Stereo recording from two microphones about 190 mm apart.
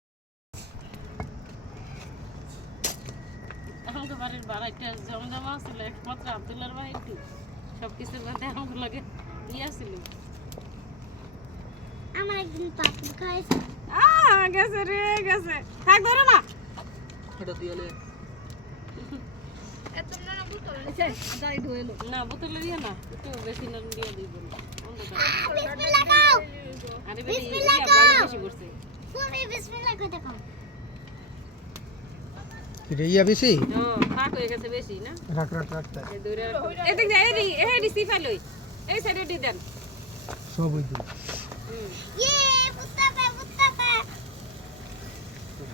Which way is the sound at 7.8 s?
45° right (ahead or behind).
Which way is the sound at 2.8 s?
40° left (ahead or behind).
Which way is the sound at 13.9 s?
45° right (ahead or behind).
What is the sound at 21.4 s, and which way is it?
Speech, 65° right (ahead or behind).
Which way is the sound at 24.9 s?
60° right (ahead or behind).